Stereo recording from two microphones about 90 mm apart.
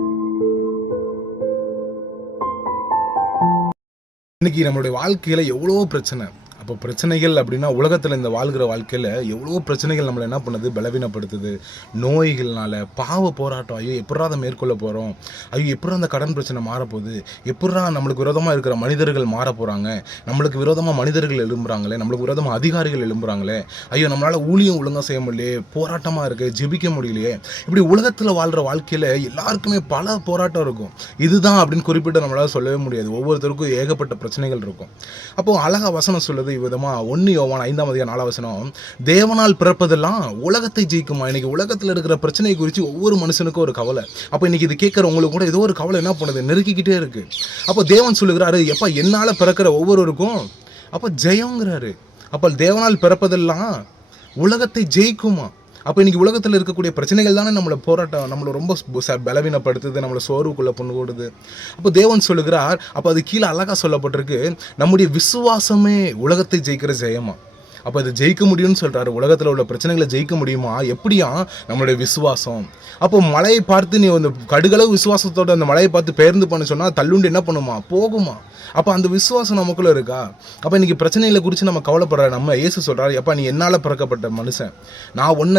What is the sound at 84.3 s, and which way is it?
Speech, 50° left (ahead or behind).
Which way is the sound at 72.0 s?
55° left (ahead or behind).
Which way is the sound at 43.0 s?
55° left (ahead or behind).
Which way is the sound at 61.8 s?
55° left (ahead or behind).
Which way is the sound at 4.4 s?
45° left (ahead or behind).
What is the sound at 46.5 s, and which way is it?
A man's voice, 55° left (ahead or behind).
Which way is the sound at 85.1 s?
40° left (ahead or behind).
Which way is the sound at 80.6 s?
45° left (ahead or behind).